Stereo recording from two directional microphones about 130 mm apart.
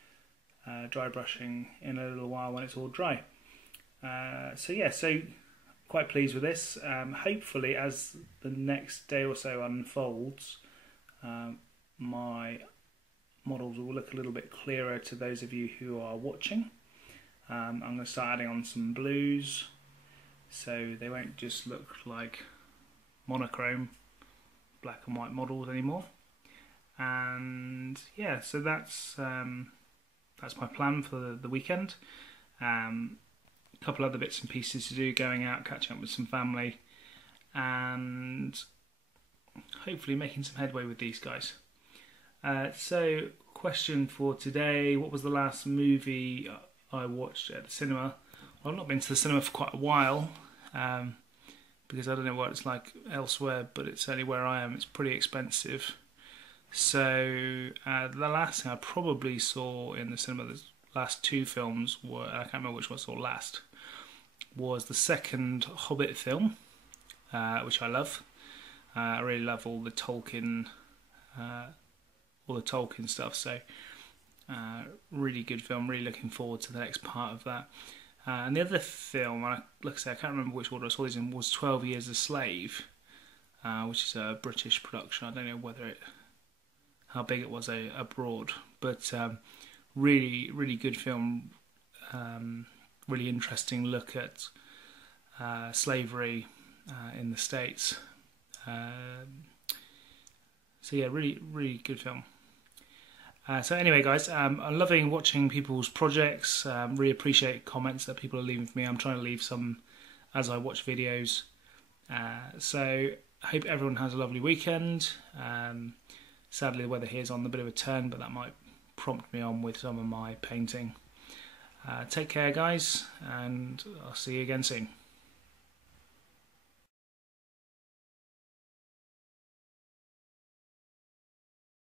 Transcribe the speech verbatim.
uh, dry brushing in a little while when it's all dry. Uh, so yeah, so quite pleased with this. Um, hopefully as the next day or so unfolds, um, my models will look a little bit clearer to those of you who are watching. Um, I'm going to start adding on some blues so they won't just look like monochrome black and white models anymore. And yeah, so that's um, that's my plan for the, the weekend. Um, a couple other bits and pieces to do, going out, catching up with some family, and hopefully making some headway with these guys. Uh, so, question for today: what was the last movie I watched at the cinema? Well, I've not been to the cinema for quite a while, um, because I don't know what it's like elsewhere, but it's certainly where I am, it's pretty expensive. So, uh, the last thing I probably saw in the cinema, the last two films were, I can't remember which one I saw last, was the second Hobbit film, uh, which I love. Uh, I really love all the Tolkien uh, all the Tolkien stuff, so uh, really good film, really looking forward to the next part of that. Uh, and the other film, like I said, I can't remember which order I saw these in, was twelve years a Slave, uh, which is a British production. I don't know whether it, how big it was a, abroad, but um, really, really good film, um, really interesting look at uh, slavery uh, in the States. Uh, so yeah, really, really good film. Uh, so anyway, guys, um, I'm loving watching people's projects. Um, really appreciate comments that people are leaving for me. I'm trying to leave some as I watch videos. Uh, so I hope everyone has a lovely weekend. Um, sadly, the weather here is on a bit of a turn, but that might prompt me on with some of my painting. Uh, take care, guys, and I'll see you again soon.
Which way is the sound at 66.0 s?
20° right (ahead or behind).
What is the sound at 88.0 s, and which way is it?
Speech, 20° right (ahead or behind).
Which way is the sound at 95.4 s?
25° right (ahead or behind).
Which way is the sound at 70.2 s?
20° right (ahead or behind).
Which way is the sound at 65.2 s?
30° right (ahead or behind).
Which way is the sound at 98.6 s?
25° right (ahead or behind).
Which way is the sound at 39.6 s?
5° right (ahead or behind).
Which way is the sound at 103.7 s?
25° right (ahead or behind).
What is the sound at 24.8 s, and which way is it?
Speech, 10° right (ahead or behind).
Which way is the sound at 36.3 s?
10° right (ahead or behind).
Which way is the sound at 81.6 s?
20° right (ahead or behind).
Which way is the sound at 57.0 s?
15° right (ahead or behind).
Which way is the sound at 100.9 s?
20° right (ahead or behind).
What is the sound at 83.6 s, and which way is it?
Speech, 20° right (ahead or behind).